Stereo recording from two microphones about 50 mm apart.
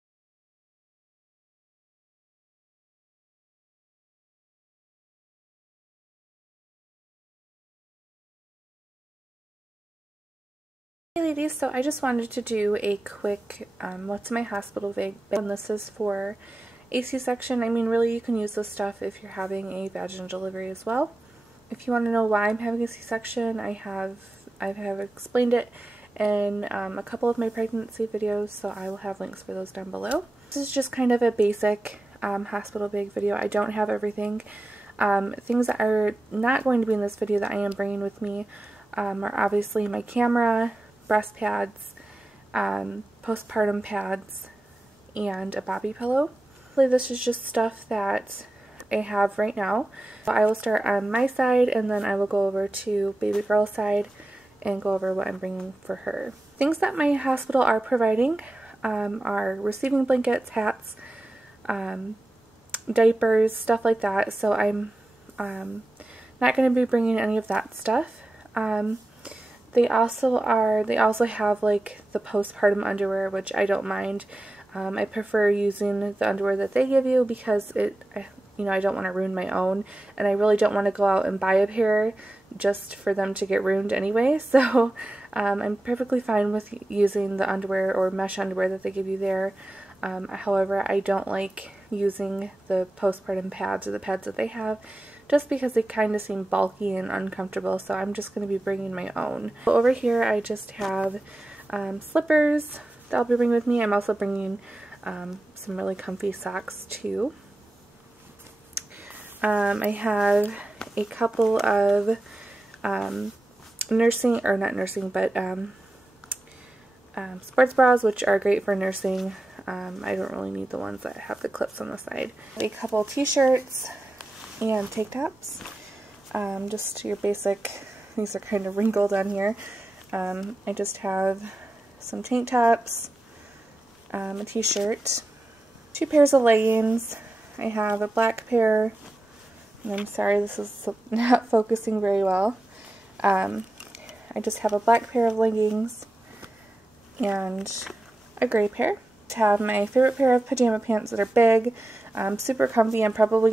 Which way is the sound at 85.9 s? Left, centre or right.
Right.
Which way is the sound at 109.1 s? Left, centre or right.
Right.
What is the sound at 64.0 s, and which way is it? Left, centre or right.
Speech, centre.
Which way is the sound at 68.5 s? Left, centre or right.
Centre.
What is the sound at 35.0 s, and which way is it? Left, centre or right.
A woman's voice, right.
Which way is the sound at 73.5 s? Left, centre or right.
Centre.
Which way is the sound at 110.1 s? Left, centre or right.
Centre.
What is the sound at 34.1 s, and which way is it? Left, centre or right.
Speech, right.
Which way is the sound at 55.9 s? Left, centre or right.
Centre.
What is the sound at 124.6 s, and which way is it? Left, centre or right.
Speech, right.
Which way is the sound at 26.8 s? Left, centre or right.
Centre.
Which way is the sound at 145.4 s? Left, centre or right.
Right.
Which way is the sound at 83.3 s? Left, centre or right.
Right.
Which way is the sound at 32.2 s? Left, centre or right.
Centre.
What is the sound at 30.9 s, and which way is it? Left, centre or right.
A woman's voice, right.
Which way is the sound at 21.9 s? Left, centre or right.
Right.